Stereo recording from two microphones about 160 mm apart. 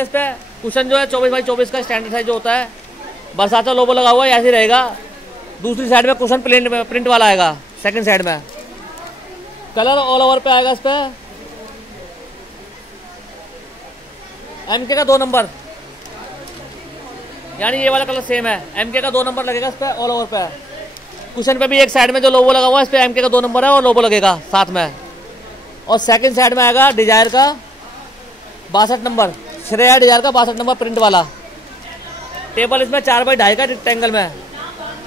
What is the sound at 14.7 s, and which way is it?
Speech, 20° left (ahead or behind).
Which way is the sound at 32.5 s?
10° left (ahead or behind).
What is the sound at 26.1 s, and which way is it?
A man's voice, 20° left (ahead or behind).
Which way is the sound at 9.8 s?
30° left (ahead or behind).